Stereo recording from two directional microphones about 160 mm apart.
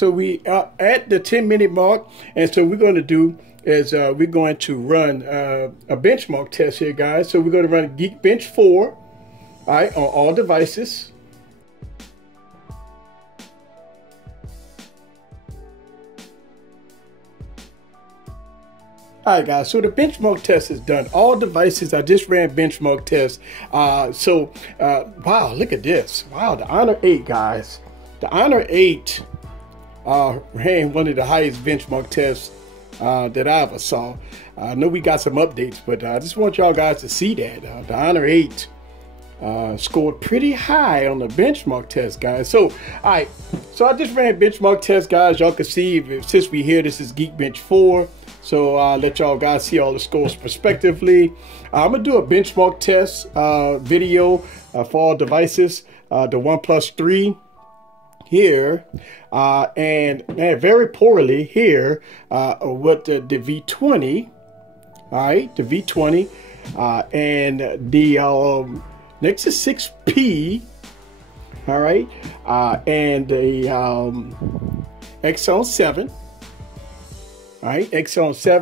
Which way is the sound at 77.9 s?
50° right (ahead or behind).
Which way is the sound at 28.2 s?
45° right (ahead or behind).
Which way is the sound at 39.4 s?
45° right (ahead or behind).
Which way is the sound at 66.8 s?
45° right (ahead or behind).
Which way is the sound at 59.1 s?
50° right (ahead or behind).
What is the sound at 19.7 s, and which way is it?
Speech, 50° right (ahead or behind).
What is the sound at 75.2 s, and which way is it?
Speech, 40° right (ahead or behind).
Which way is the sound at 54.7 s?
50° right (ahead or behind).